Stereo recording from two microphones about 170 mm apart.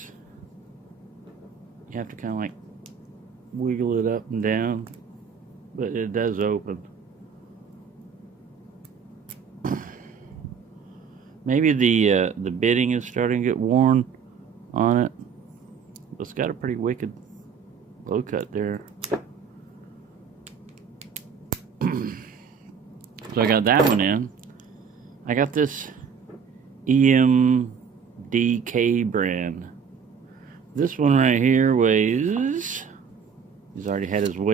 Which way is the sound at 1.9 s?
50° right (ahead or behind).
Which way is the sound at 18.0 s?
50° right (ahead or behind).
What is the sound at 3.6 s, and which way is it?
Speech, 55° right (ahead or behind).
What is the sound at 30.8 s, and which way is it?
Speech, 50° right (ahead or behind).